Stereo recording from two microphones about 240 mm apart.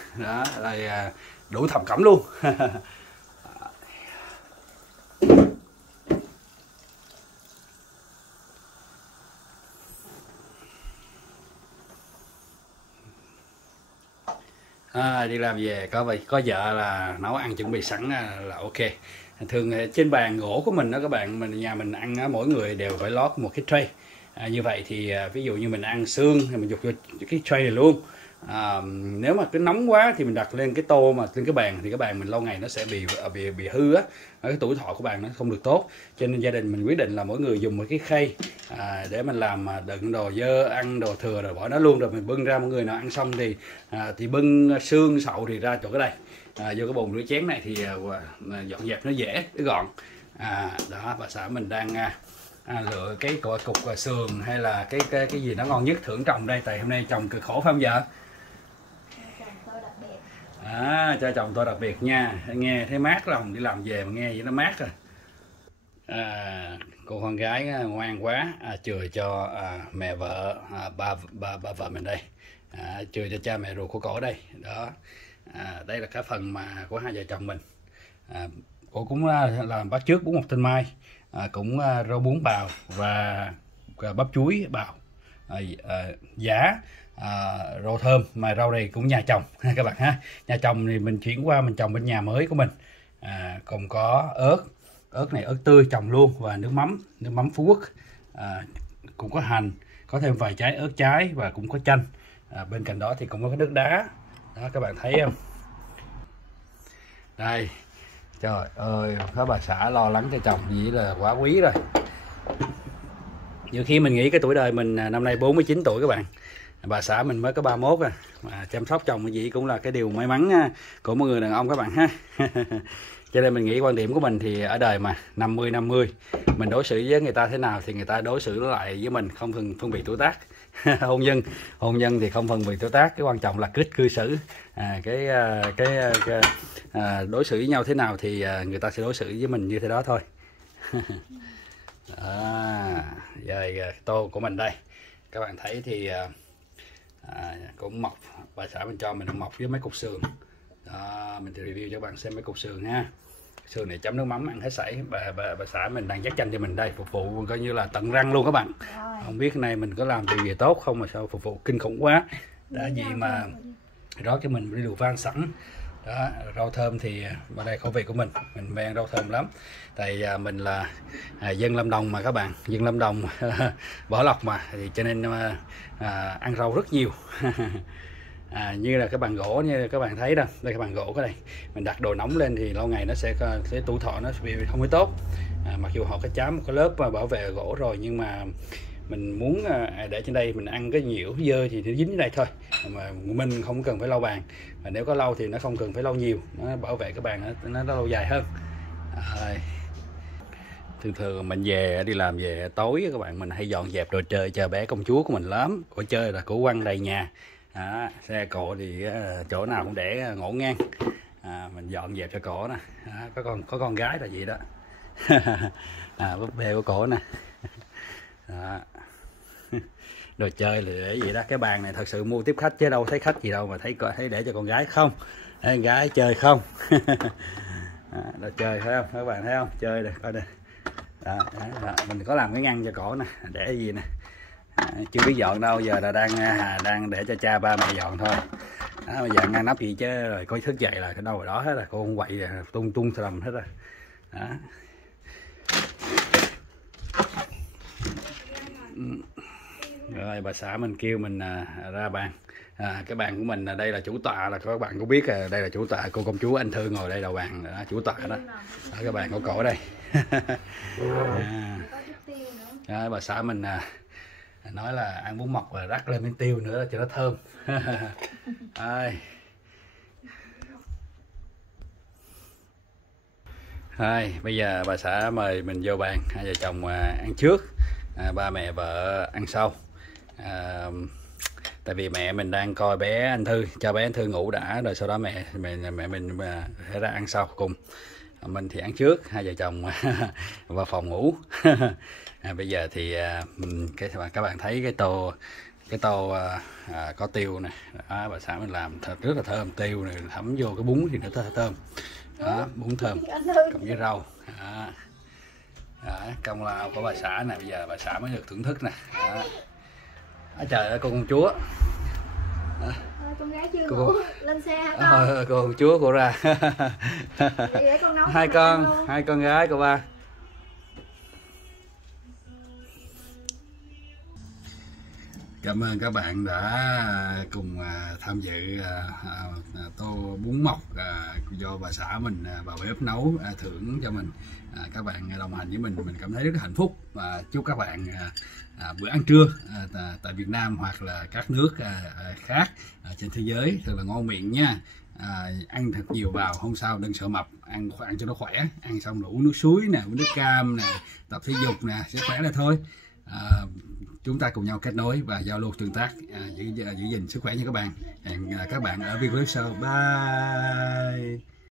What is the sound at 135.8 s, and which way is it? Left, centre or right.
Mechanisms, centre.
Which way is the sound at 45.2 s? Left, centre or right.
Centre.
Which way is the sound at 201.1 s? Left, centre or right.
Centre.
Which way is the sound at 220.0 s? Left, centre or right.
Left.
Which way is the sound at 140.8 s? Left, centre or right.
Centre.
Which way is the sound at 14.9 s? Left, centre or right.
Centre.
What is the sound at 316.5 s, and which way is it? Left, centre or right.
Speech, centre.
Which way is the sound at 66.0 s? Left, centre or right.
Centre.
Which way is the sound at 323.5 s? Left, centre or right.
Centre.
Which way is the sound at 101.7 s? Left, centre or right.
Centre.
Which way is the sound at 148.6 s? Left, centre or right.
Centre.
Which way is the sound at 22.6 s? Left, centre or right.
Centre.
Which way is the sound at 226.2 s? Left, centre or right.
Centre.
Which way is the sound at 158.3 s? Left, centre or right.
Centre.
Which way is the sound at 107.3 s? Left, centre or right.
Centre.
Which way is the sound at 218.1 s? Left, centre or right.
Centre.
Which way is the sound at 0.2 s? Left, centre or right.
Centre.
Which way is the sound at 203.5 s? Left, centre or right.
Centre.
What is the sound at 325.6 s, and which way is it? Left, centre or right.
Speech, centre.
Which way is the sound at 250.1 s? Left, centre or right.
Centre.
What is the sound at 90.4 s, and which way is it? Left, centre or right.
Speech, centre.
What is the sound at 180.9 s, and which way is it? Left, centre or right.
A man's voice, centre.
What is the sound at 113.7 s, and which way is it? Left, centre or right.
Speech, centre.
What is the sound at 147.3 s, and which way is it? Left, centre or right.
A man's voice, centre.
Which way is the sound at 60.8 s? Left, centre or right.
Centre.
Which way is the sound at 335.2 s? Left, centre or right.
Centre.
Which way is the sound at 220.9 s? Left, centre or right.
Left.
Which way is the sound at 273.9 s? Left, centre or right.
Centre.